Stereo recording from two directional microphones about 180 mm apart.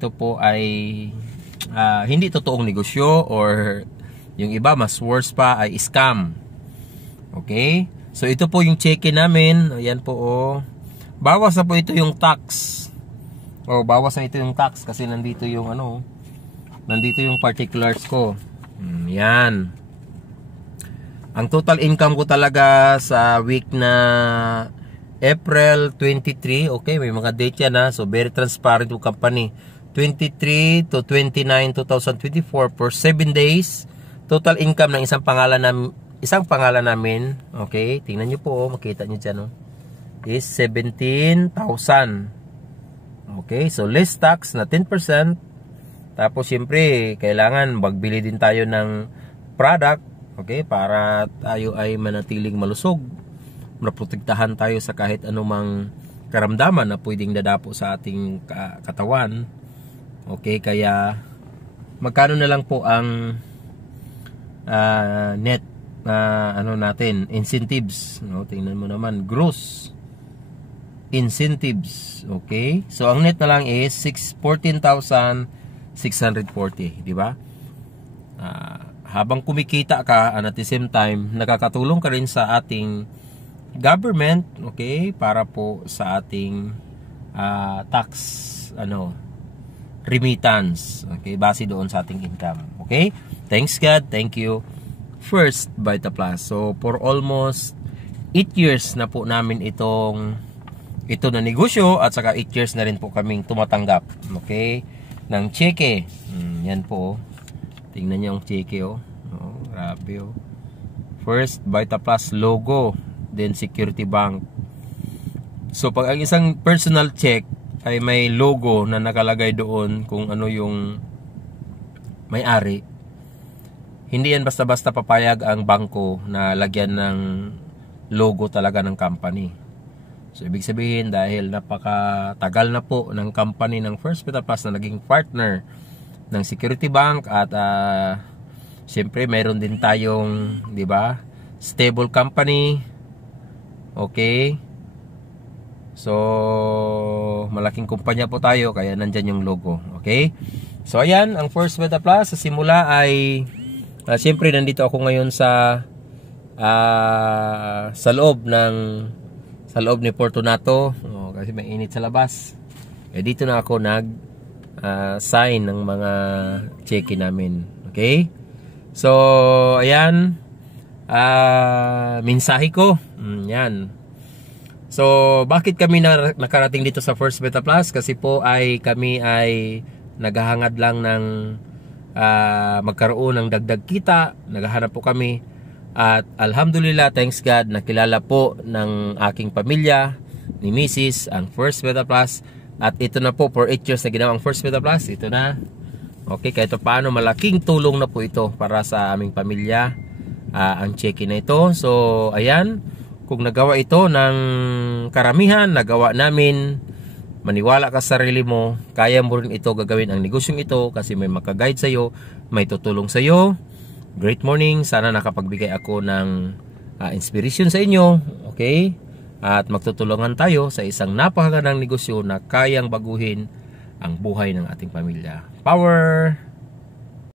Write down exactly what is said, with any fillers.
ito po ay uh, hindi totoong negosyo, or yung iba mas worse pa ay scam. Okay? So ito po yung check-in namin. Ayan po oh. Bawas na po ito yung tax. Oh, bawas na ito yung tax kasi nandito yung ano, nandito yung particulars ko. Hmm, yan. Ang total income ko talaga sa week na April twenty-three, okay, may mga date yan ha. So very transparent yung company. twenty-three to twenty-nine, twenty twenty-four for seven days. Total income ng isang pangalan na isang pangalan namin, okay, tingnan nyo po, makita nyo dyan, no? Is seventeen thousand. Okay, so less tax na ten percent. Tapos siyempre, kailangan magbili din tayo ng product, okay, para tayo ay manatiling malusog. Maprotektahan tayo sa kahit anumang karamdaman na pwedeng dadapo sa ating katawan. Okay, kaya magkano na lang po ang uh, net Uh, ano natin, incentives, no? Tingnan mo naman, gross incentives. Okay, so ang net na lang is fourteen thousand six hundred forty, di ba? Uh, habang kumikita ka, and at the same time nakakatulong ka rin sa ating government, okay, para po sa ating uh, tax ano remittance, okay, base doon sa ating income. Okay, thanks God, thank you First VitaPlus. So for almost eight years na po namin itong ito na negosyo, at saka eight years na rin po kaming tumatanggap, okay, ng cheque. Hmm, yan po, tingnan niyo yung cheque, oh. Oh, grabe, oh. First VitaPlus logo, then Security Bank. So pag ang isang personal check ay may logo na nakalagay doon kung ano yung may-ari, hindi yan basta-basta papayag ang bangko na lagyan ng logo talaga ng company. So ibig sabihin, dahil napakatagal na po ng company ng First VitaPlus na naging partner ng Security Bank, at uh, siyempre mayroon din tayong, di ba, stable company. Okay, so malaking kumpanya po tayo, kaya nandyan yung logo. Okay, so ayan ang First VitaPlus. Sa simula ay Uh, siyempre nandito ako ngayon sa uh, sa loob ng sa loob ni Fortunato, oh, kasi may init sa labas. Eh dito na ako nag uh, sign ng mga check-in namin. Okay? So ayan, uh, mensahe ko. Mm, yan. So bakit kami na, nakarating dito sa First VitaPlus? Kasi po ay kami ay naghahangad lang ng Uh, magkaroon ng dagdag kita, naghahanap po kami, at alhamdulillah, thanks God, nakilala po ng aking pamilya ni Missus ang First VitaPlus, at ito na po for eight years na ginawa ang First VitaPlus. Ito na, okay, kahit paano malaking tulong na po ito para sa aming pamilya, uh, ang check-in na ito. So ayan, kung nagawa ito ng karamihan, nagawa namin, maniwala ka sa sarili mo, kaya mo rin ito gagawin ang negosyong ito, kasi may makaguide sa'yo, may tutulong sa'yo. Great morning, sana nakapagbigay ako ng uh, inspiration sa inyo, okay? At magtutulungan tayo sa isang napakagandang negosyo na kayang baguhin ang buhay ng ating pamilya. Power!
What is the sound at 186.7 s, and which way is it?
Speech, 5° right (ahead or behind).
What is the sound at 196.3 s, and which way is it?
Speech, centre (ahead or behind).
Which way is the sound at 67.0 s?
5° left (ahead or behind).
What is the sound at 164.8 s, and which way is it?
Speech, 10° right (ahead or behind).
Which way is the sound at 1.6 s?
5° right (ahead or behind).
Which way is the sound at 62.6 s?
Centre (ahead or behind).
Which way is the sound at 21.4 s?
Centre (ahead or behind).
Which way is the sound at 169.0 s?
Centre (ahead or behind).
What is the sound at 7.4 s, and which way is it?
Speech, 5° left (ahead or behind).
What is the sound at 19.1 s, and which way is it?
Speech, centre (ahead or behind).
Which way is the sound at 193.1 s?
5° left (ahead or behind).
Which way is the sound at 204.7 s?
5° left (ahead or behind).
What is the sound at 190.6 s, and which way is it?
Speech, centre (ahead or behind).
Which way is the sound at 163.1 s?
Centre (ahead or behind).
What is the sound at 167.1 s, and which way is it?
Speech, 50° left (ahead or behind).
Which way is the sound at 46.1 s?
10° right (ahead or behind).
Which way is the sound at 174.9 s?
50° left (ahead or behind).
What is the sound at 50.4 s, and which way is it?
Speech, 10° right (ahead or behind).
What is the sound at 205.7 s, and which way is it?
Speech, centre (ahead or behind).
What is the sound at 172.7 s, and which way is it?
Speech, centre (ahead or behind).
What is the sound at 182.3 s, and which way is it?
Speech, 55° left (ahead or behind).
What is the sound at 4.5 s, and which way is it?
Speech, centre (ahead or behind).